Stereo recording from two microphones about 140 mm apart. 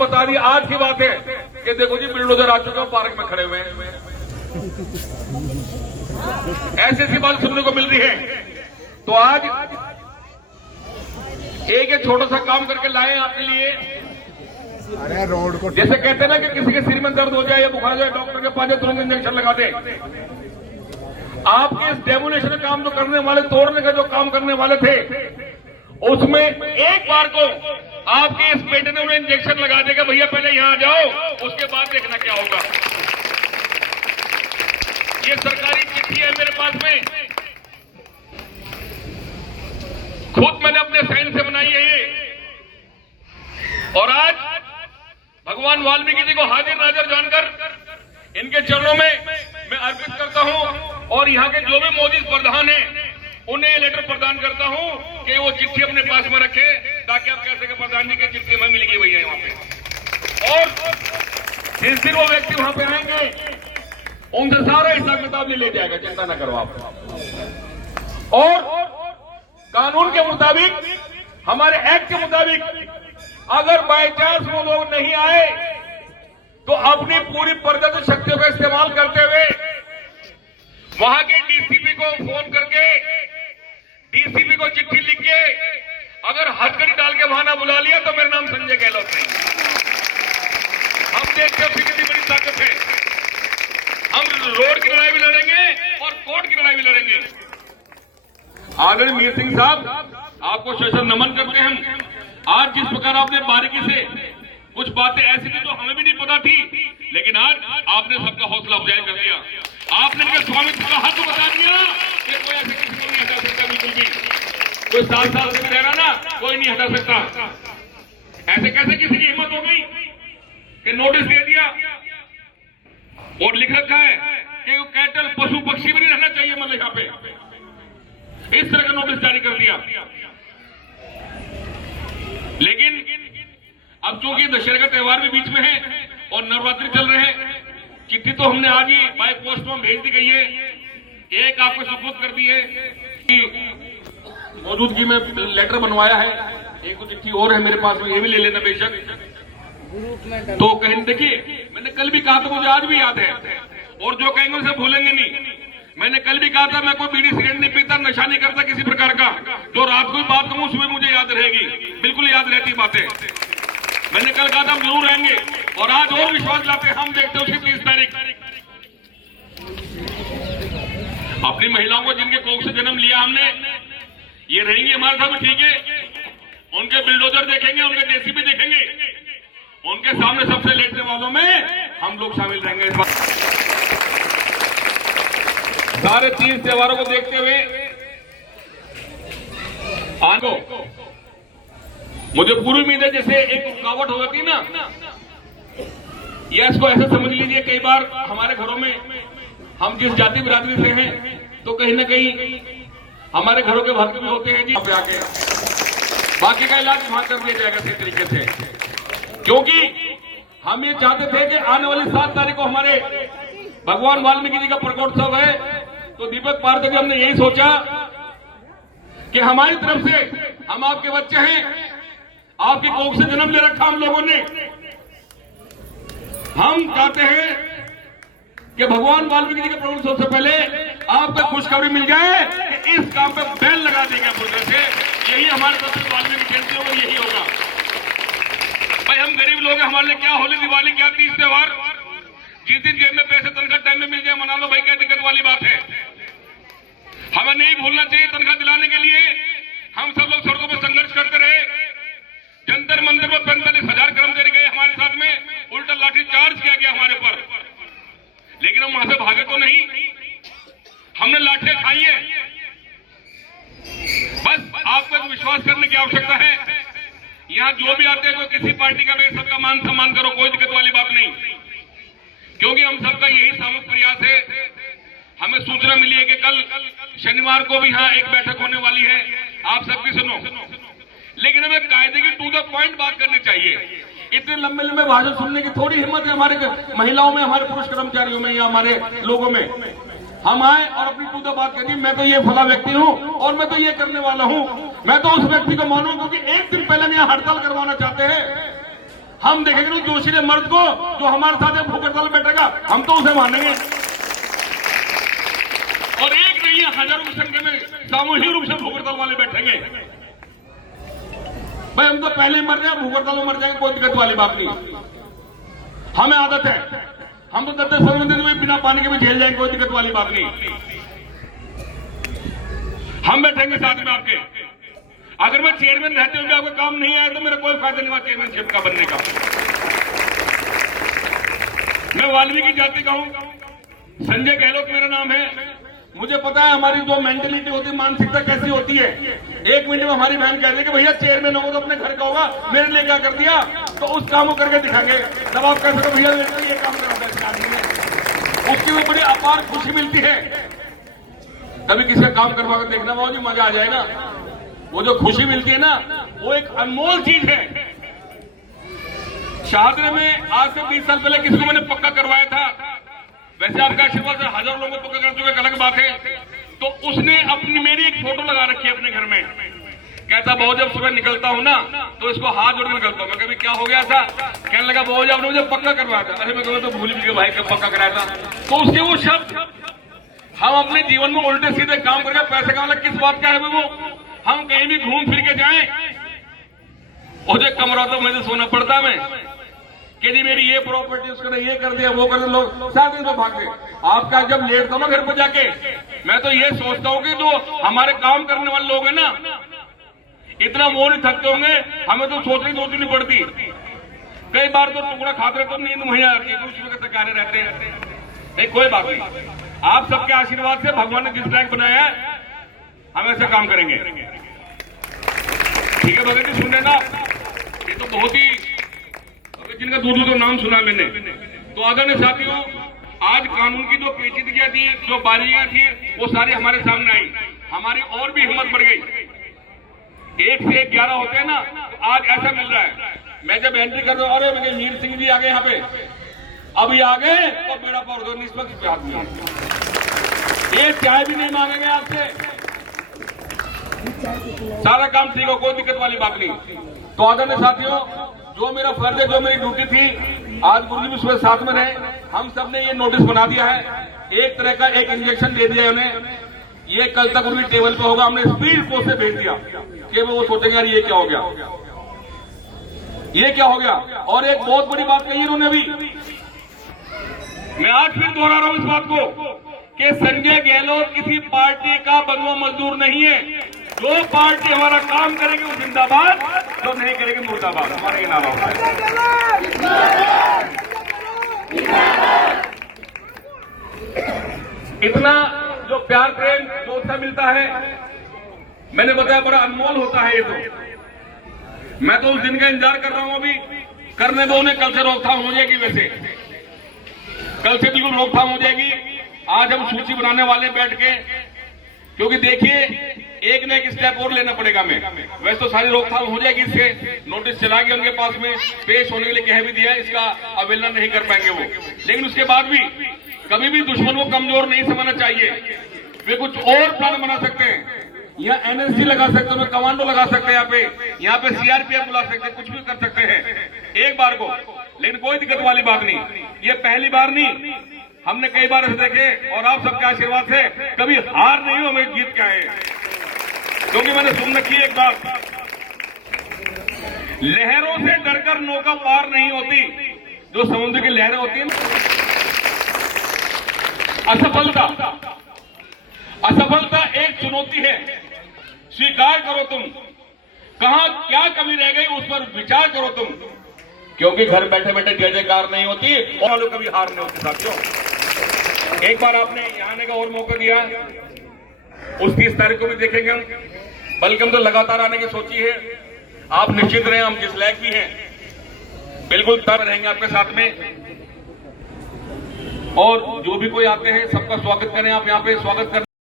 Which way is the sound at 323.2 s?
50° right (ahead or behind).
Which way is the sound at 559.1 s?
70° right (ahead or behind).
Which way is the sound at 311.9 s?
30° right (ahead or behind).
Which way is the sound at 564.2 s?
30° right (ahead or behind).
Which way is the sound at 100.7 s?
50° right (ahead or behind).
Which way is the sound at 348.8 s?
30° right (ahead or behind).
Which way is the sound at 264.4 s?
40° right (ahead or behind).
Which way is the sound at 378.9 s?
30° right (ahead or behind).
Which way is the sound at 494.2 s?
30° right (ahead or behind).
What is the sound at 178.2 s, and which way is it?
A man's voice, 45° right (ahead or behind).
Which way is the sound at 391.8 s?
25° right (ahead or behind).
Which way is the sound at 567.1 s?
15° left (ahead or behind).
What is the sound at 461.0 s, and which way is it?
A man's voice, 30° right (ahead or behind).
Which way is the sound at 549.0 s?
50° right (ahead or behind).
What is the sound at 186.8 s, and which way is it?
A man's voice, 35° right (ahead or behind).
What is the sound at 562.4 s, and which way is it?
A man's voice, 90° right.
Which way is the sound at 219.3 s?
35° right (ahead or behind).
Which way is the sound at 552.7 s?
75° right (ahead or behind).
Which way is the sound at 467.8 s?
50° right (ahead or behind).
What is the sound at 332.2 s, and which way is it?
A man's voice, 55° right (ahead or behind).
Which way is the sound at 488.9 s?
90° right.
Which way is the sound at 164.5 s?
50° right (ahead or behind).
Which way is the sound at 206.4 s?
35° right (ahead or behind).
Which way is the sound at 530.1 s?
55° right (ahead or behind).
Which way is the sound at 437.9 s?
50° right (ahead or behind).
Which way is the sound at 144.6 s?
30° right (ahead or behind).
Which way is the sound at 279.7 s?
35° right (ahead or behind).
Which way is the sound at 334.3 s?
60° right (ahead or behind).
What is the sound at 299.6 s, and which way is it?
A man's voice, 30° right (ahead or behind).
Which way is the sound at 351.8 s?
25° right (ahead or behind).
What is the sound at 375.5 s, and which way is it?
A man's voice, 40° right (ahead or behind).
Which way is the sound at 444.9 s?
50° right (ahead or behind).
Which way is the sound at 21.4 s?
20° right (ahead or behind).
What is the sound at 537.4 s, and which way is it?
A man's voice, 50° right (ahead or behind).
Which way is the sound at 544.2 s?
50° right (ahead or behind).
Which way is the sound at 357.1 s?
50° right (ahead or behind).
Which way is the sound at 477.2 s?
35° right (ahead or behind).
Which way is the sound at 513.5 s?
50° right (ahead or behind).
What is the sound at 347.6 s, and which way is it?
A man's voice, 90° right.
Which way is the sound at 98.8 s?
20° right (ahead or behind).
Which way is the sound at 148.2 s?
55° right (ahead or behind).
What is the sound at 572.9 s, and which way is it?
A man's voice, 50° right (ahead or behind).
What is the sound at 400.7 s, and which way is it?
A man's voice, 45° right (ahead or behind).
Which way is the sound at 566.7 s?
10° right (ahead or behind).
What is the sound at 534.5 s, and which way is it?
A man's voice, 50° right (ahead or behind).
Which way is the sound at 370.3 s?
30° right (ahead or behind).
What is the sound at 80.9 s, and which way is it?
A man's voice, 30° right (ahead or behind).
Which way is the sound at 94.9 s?
30° right (ahead or behind).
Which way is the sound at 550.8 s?
50° right (ahead or behind).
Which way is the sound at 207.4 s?
35° right (ahead or behind).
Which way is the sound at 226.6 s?
55° right (ahead or behind).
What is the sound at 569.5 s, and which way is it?
A man's voice, 35° right (ahead or behind).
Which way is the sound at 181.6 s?
55° right (ahead or behind).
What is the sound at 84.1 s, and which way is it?
A man's voice, 35° right (ahead or behind).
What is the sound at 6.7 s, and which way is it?
A man's voice, 15° right (ahead or behind).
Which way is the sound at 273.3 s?
40° right (ahead or behind).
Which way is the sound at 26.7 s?
30° right (ahead or behind).